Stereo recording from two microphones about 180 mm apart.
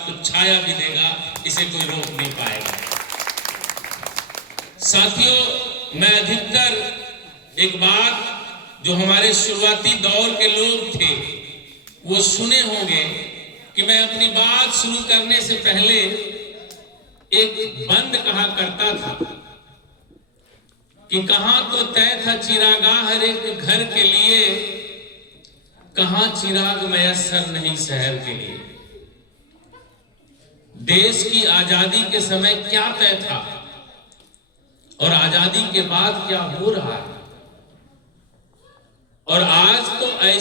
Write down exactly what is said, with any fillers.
कुछ छाया भी देगा, इसे कोई रोक नहीं पाएगा। साथियों, मैं अधिकतर एक बात जो हमारे शुरुआती दौर के लोग थे वो सुने होंगे कि मैं अपनी बात शुरू करने से पहले एक बंद कहा करता था कि कहां तो तय था चिरागाह हर एक घर के लिए, कहां चिराग मयस्सर नहीं शहर के लिए। देश की आजादी के समय क्या तय था और आजादी के बाद क्या हो रहा है, और आज तो ऐसे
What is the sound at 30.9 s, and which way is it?
A man's voice, 60° left (ahead or behind).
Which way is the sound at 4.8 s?
65° left (ahead or behind).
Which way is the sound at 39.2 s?
65° left (ahead or behind).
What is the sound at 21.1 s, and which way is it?
Speech, 65° left (ahead or behind).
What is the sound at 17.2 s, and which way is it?
A man's voice, 60° left (ahead or behind).